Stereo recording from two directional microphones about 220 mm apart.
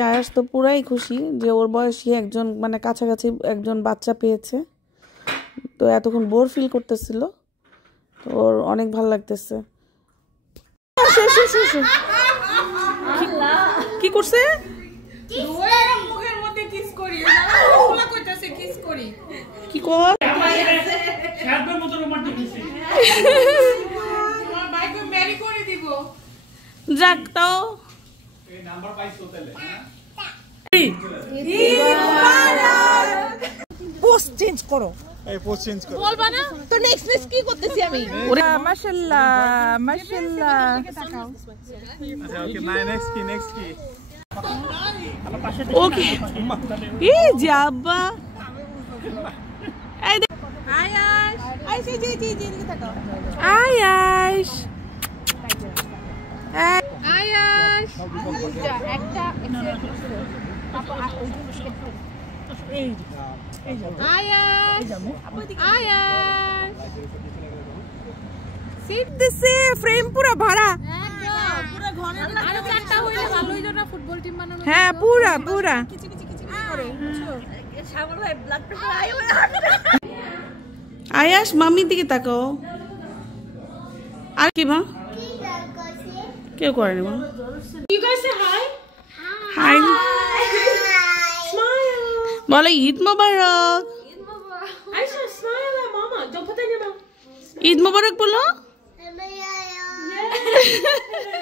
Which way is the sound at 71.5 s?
Centre (ahead or behind).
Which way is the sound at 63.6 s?
30° left (ahead or behind).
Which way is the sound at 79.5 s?
25° left (ahead or behind).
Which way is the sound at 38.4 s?
55° right (ahead or behind).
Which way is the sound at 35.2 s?
10° right (ahead or behind).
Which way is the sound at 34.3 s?
40° right (ahead or behind).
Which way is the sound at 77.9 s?
45° left (ahead or behind).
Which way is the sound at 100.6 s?
5° left (ahead or behind).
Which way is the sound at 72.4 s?
25° left (ahead or behind).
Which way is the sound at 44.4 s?
25° right (ahead or behind).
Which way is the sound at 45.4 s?
5° right (ahead or behind).